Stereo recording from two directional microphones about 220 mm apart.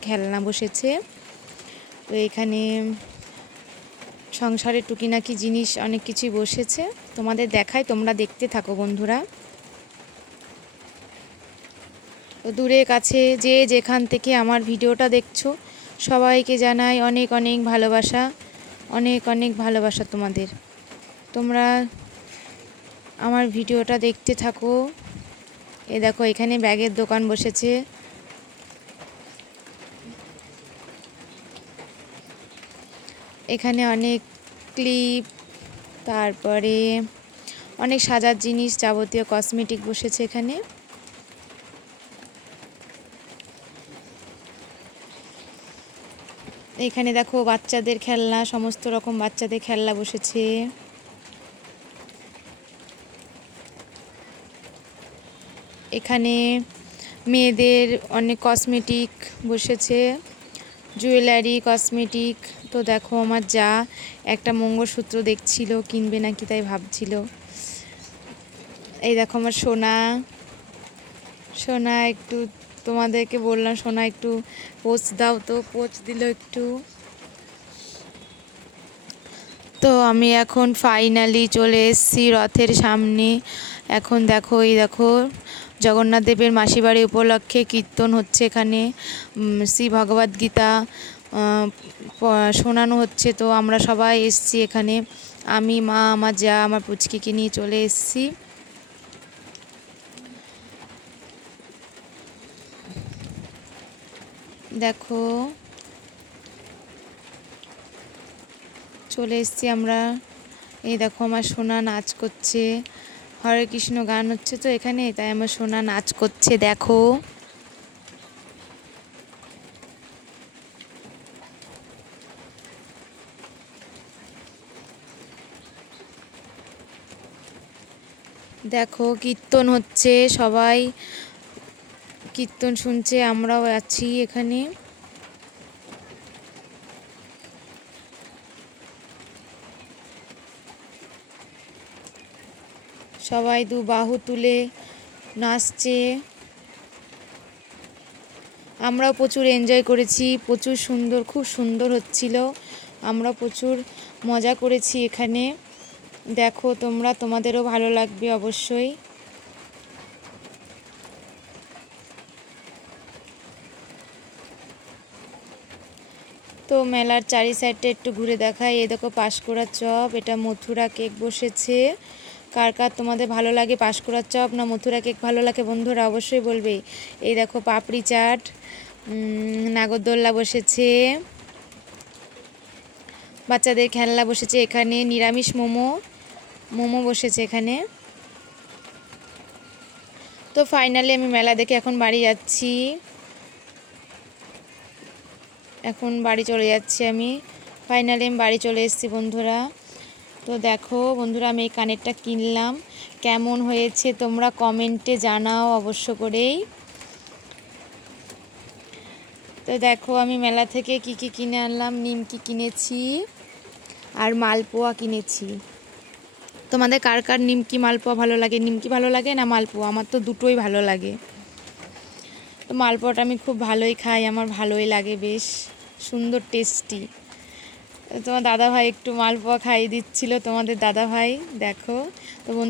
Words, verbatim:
খেলনা বসেছে। তো এখানে সংসারের টুকিনাকি জিনিস অনেক কিছুই বসেছে, তোমাদের দেখাই, তোমরা দেখতে থাকো বন্ধুরা। তো দূরে কাছে যে যেখান থেকে আমার ভিডিওটা দেখছো সবাইকে জানাই অনেক অনেক ভালোবাসা, অনেক অনেক ভালোবাসা তোমাদের। তোমরা আমার ভিডিওটা দেখতে থাকো। এ দেখো এখানে ব্যাগের দোকান বসেছে। এখানে অনেক ক্লিপ, তারপরে অনেক সাজার জিনিস, যাবতীয় কসমেটিক বসেছে এখানে। এখানে দেখো বাচ্চাদের খেলনা, সমস্ত রকম বাচ্চাদের খেলনা বসেছে। এখানে মেয়েদের অনেক কসমেটিক বসেছে, জুয়েলারি, কসমেটিক। তো দেখো আমার যা একটা মঙ্গলসূত্র দেখছিল, কিনবে নাকি তাই ভাবছিল। এই দেখো আমার সোনা, সোনা একটু তোমাদেরকে বললাম সোনা একটু পোচ দাও, তো পোচ দিল একটু। তো আমি এখন ফাইনালি চলে এসেছি রথের সামনে। এখন দেখো এই দেখো জগন্নাথ দেবের মাসিবাড়ি উপলক্ষে কীর্তন হচ্ছে, এখানে শ্রী ভগবদ গীতা শোনানো হচ্ছে। তো আমরা সবাই এসেছি এখানে, আমি, মা, আমার যা, আমার পুচকিকে নিয়ে চলে এসেছি। দেখো চলে এসেছি আমরা। এই দেখো আমার সোনা নাচ করছে, হরে কৃষ্ণ গান হচ্ছে তো এখানে, তাই আমার সোনা নাচ করছে দেখো। দেখো কীর্তন হচ্ছে, সবাই কীর্তন শুনছে, আমরাও আছি এখানে। সবাই দু বাহু তুলে নাচছে, আমরাও প্রচুর এনজয় করেছি, প্রচুর সুন্দর, খুব সুন্দর হচ্ছিল, আমরা প্রচুর মজা করেছি এখানে। দেখো তোমরা, তোমাদেরও ভালো লাগবে অবশ্যই। তো মেলার চারি সাইডটা একটু ঘুরে দেখাই। এই দেখো পাঁশকুড়ার চপ, এটা মথুরা কেক বসেছে। কার কার তোমাদের ভালো লাগে পাঁশকুড়ার চপ না মথুরা কেক ভালো লাগে বন্ধুরা অবশ্যই বলবে। এই দেখো পাপড়ি চাট, নাগরদোল্লা বসেছে, বাচ্চাদের খেলনা বসেছে এখানে, নিরামিষ মোমো মোমো বসেছে এখানে। তো ফাইনালি আমি মেলা দেখে এখন বাড়ি যাচ্ছি, এখন বাড়ি চলে যাচ্ছি আমি। ফাইনালি আমি বাড়ি চলে এসেছি বন্ধুরা। তো দেখো বন্ধুরা আমি এই কানেরটা কিনলাম, কেমন হয়েছে তোমরা কমেন্টে জানাও অবশ্য করেই। তো দেখো আমি মেলা থেকে কি কি কিনে আনলাম, নিমকি কিনেছি আর মালপোয়া কিনেছি। তোমাদের কার কার নিমকি মালপোয়া ভালো লাগে, নিমকি ভালো লাগে না মালপোয়া? আমার তো দুটোই ভালো লাগে। তো মালপোয়াটা আমি খুব ভালোই খাই, আমার ভালোই লাগে, বেশ সুন্দর টেস্টি। তোমার দাদাভাই একটু মালপোয়া খাইয়ে দিচ্ছিল, তোমাদের দাদাভাই দেখো। তো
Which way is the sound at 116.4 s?
45° left (ahead or behind).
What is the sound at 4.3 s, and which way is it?
Speech, 35° left (ahead or behind).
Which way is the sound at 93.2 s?
40° left (ahead or behind).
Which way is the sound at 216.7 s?
40° left (ahead or behind).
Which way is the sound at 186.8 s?
30° left (ahead or behind).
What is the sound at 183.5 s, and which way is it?
Speech, 35° left (ahead or behind).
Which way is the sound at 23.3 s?
35° left (ahead or behind).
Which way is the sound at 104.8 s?
35° left (ahead or behind).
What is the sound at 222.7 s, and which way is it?
Speech, 25° left (ahead or behind).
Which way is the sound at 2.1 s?
35° left (ahead or behind).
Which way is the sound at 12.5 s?
35° left (ahead or behind).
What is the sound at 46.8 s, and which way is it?
Speech, 35° left (ahead or behind).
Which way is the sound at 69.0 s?
35° left (ahead or behind).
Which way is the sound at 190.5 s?
35° left (ahead or behind).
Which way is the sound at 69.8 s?
35° left (ahead or behind).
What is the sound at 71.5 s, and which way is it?
Speech, 35° left (ahead or behind).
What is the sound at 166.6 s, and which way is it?
Speech, 30° left (ahead or behind).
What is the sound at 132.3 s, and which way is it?
Speech, 35° left (ahead or behind).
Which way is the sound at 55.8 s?
35° left (ahead or behind).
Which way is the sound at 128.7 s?
40° left (ahead or behind).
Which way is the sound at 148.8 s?
35° left (ahead or behind).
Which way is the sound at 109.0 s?
35° left (ahead or behind).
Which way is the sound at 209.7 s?
30° left (ahead or behind).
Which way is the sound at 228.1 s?
30° left (ahead or behind).